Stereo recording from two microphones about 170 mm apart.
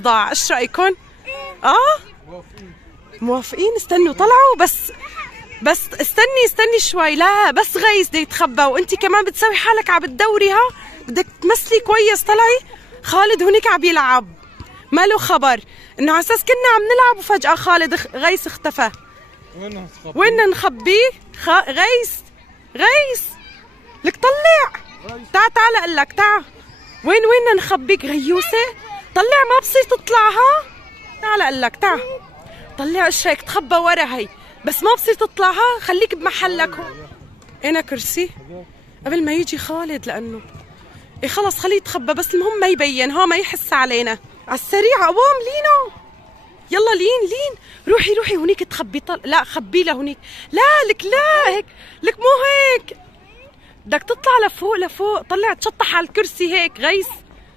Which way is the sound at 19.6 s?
75° right (ahead or behind).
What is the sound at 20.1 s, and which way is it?
Speech, 5° right (ahead or behind).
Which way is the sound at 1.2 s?
15° right (ahead or behind).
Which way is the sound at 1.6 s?
Centre (ahead or behind).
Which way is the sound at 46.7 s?
Centre (ahead or behind).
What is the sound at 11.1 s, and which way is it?
Speech, 15° right (ahead or behind).